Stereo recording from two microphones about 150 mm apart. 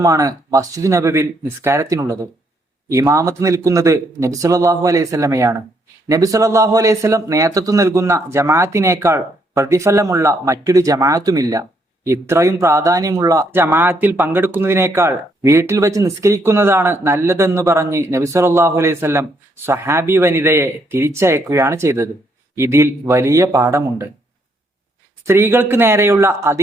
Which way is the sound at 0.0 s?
20° right (ahead or behind).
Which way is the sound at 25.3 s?
15° right (ahead or behind).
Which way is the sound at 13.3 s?
15° right (ahead or behind).